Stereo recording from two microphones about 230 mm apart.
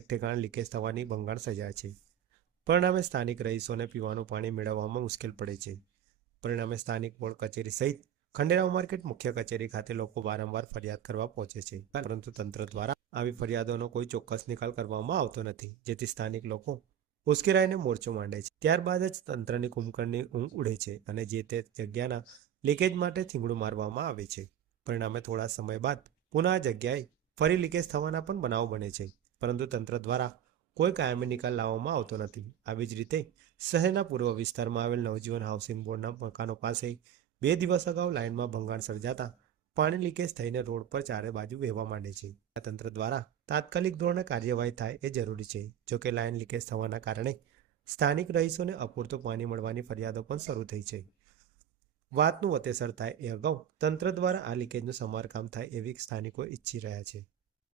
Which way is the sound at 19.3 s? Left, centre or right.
Right.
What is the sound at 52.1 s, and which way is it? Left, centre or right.
Speech, right.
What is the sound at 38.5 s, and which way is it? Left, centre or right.
Speech, right.